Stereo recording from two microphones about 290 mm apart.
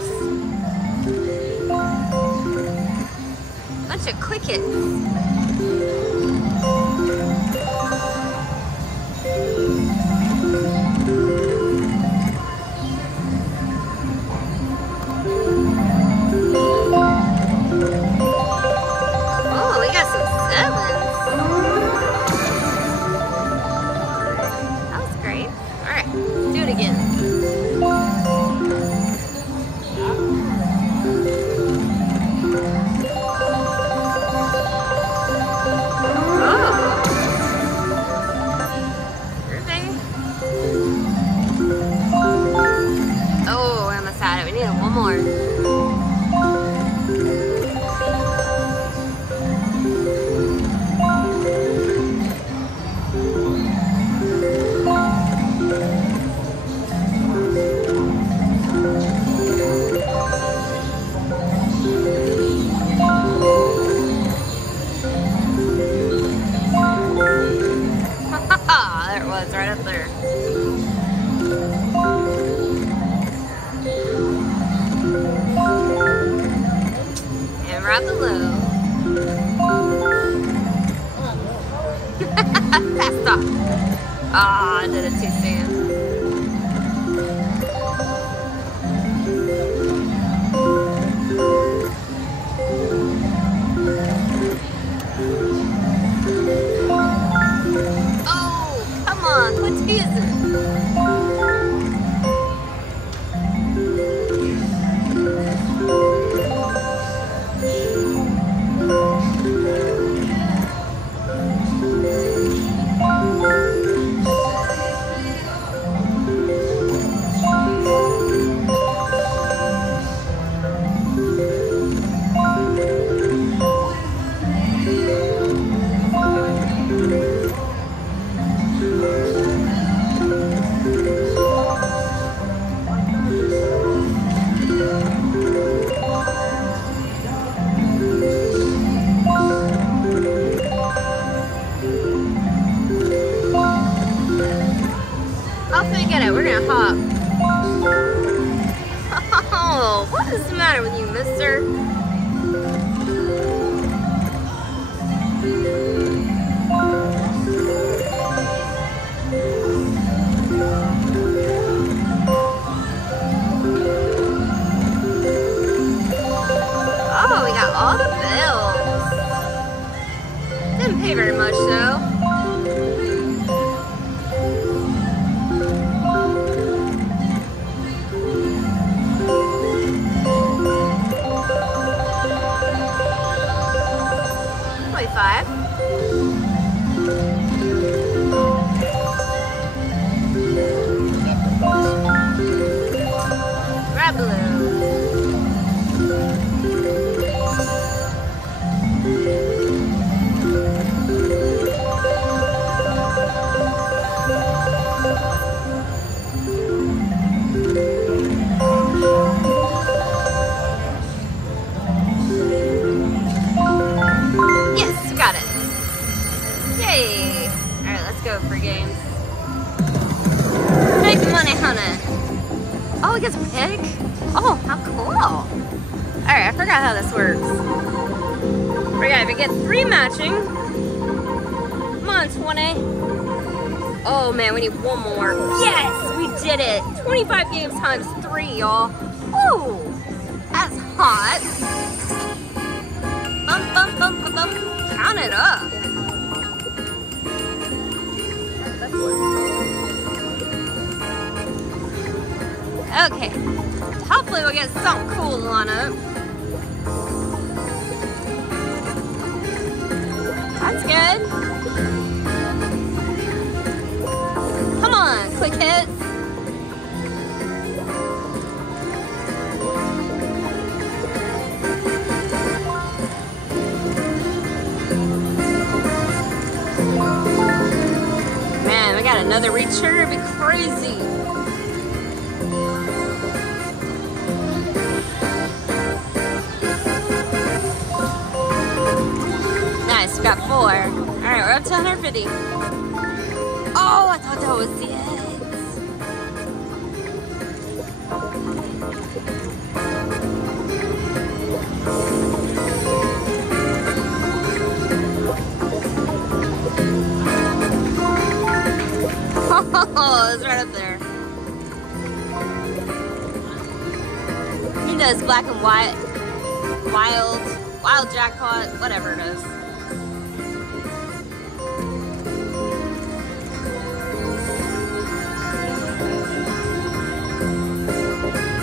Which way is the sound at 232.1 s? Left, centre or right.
Centre.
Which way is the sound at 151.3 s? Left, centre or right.
Centre.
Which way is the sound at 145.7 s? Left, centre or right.
Centre.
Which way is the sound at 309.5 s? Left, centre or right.
Centre.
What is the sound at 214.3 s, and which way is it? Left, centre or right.
Music, centre.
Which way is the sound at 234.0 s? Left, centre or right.
Centre.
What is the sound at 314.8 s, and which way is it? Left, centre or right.
Speech, centre.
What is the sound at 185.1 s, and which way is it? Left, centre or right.
Music, centre.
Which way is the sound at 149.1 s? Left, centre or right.
Centre.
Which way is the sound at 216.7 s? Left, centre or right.
Centre.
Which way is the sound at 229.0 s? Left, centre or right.
Centre.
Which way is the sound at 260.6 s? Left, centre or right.
Centre.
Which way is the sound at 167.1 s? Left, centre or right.
Centre.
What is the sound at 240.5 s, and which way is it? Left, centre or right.
Speech, centre.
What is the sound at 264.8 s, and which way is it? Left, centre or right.
Music, centre.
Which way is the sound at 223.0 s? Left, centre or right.
Centre.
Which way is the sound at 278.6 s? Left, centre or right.
Centre.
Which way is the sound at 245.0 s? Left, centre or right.
Centre.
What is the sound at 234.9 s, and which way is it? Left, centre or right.
Speech, centre.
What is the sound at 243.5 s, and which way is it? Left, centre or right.
Music, centre.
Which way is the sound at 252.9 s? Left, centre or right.
Centre.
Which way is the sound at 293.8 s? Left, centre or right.
Centre.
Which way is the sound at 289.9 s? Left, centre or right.
Centre.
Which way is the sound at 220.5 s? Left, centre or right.
Centre.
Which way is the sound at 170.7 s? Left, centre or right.
Centre.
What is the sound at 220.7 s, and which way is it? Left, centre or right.
Cat, centre.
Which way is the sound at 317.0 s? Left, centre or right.
Centre.